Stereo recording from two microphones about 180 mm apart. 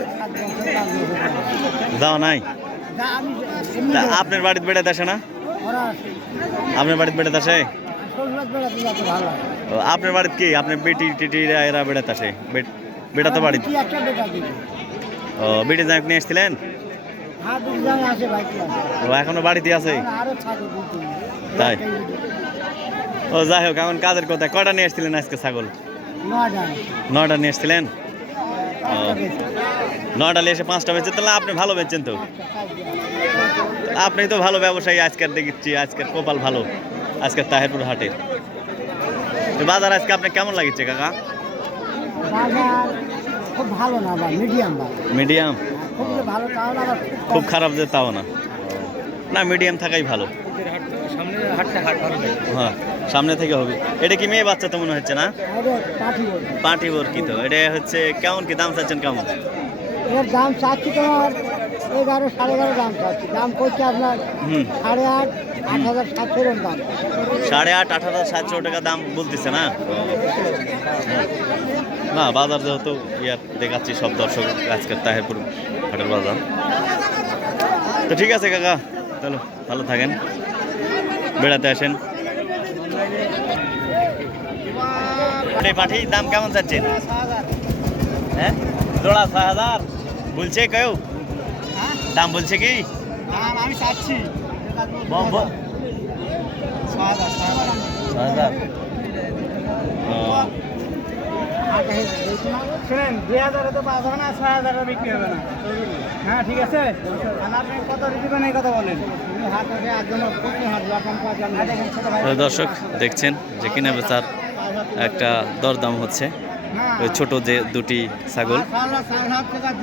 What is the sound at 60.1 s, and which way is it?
Speech, 20° left (ahead or behind).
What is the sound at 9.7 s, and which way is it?
Speech, 15° right (ahead or behind).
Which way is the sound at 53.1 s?
10° right (ahead or behind).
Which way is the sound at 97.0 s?
50° right (ahead or behind).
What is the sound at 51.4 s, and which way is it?
Speech, 55° right (ahead or behind).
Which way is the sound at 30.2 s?
5° right (ahead or behind).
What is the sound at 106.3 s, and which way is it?
Speech, 60° right (ahead or behind).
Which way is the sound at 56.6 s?
Centre (ahead or behind).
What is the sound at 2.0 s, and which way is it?
Speech, 15° right (ahead or behind).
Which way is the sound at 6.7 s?
25° right (ahead or behind).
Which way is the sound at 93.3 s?
45° right (ahead or behind).